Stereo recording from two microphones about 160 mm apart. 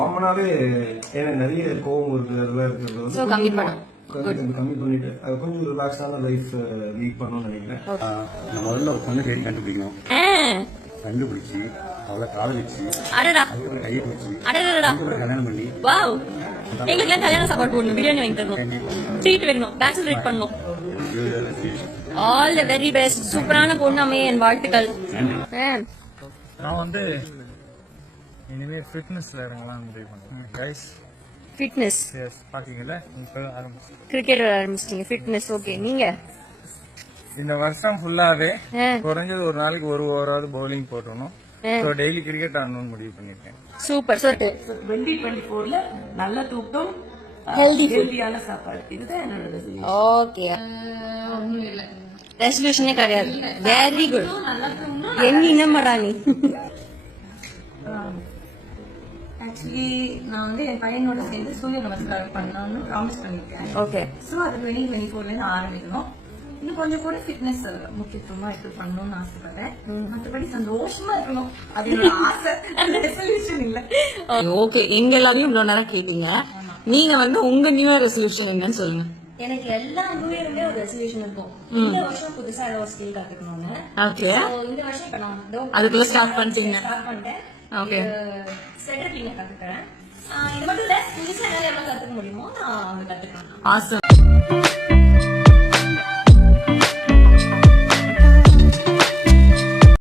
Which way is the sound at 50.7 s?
15° left (ahead or behind).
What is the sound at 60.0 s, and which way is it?
A woman's voice, 15° left (ahead or behind).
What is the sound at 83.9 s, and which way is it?
A woman's voice, 25° left (ahead or behind).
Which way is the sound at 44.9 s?
10° left (ahead or behind).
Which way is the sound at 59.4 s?
20° left (ahead or behind).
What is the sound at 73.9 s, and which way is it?
A woman's voice, centre (ahead or behind).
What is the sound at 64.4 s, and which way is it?
A woman's voice, 20° left (ahead or behind).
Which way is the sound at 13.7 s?
20° left (ahead or behind).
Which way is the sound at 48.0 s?
10° left (ahead or behind).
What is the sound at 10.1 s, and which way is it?
A woman's voice, centre (ahead or behind).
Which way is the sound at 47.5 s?
30° left (ahead or behind).